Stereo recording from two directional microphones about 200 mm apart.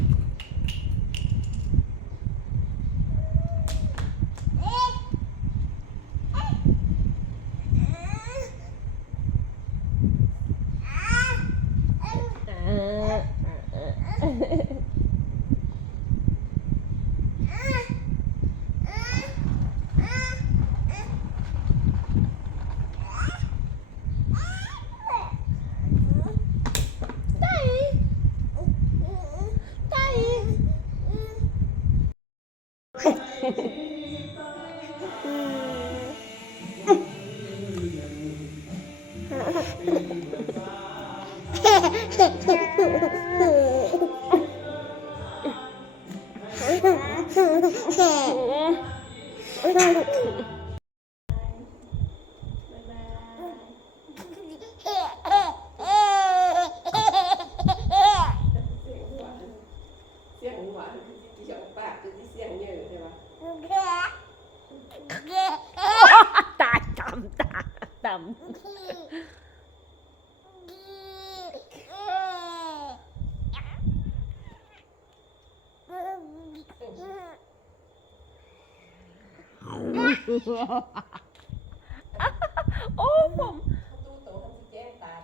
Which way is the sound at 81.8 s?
5° left (ahead or behind).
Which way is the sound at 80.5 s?
10° left (ahead or behind).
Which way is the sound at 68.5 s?
15° left (ahead or behind).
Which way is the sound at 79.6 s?
10° left (ahead or behind).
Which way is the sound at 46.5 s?
5° left (ahead or behind).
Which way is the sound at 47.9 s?
15° left (ahead or behind).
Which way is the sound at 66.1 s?
5° right (ahead or behind).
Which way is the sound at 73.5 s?
Centre (ahead or behind).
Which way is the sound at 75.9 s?
Centre (ahead or behind).